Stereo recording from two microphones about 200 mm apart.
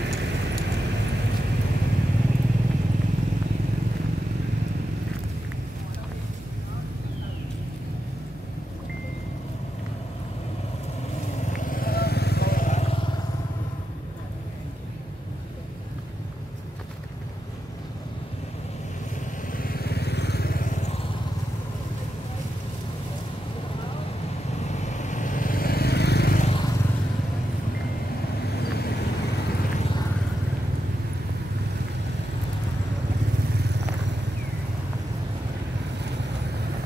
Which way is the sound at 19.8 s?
55° left (ahead or behind).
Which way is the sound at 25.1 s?
40° left (ahead or behind).